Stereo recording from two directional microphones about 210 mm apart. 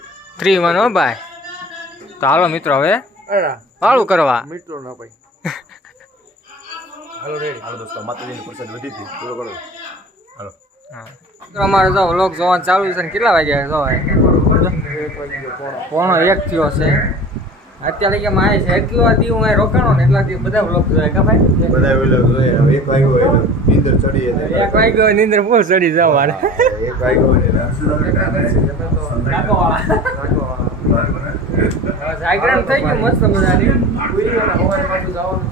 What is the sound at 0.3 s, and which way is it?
Speech, centre (ahead or behind).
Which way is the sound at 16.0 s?
15° right (ahead or behind).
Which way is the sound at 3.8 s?
10° right (ahead or behind).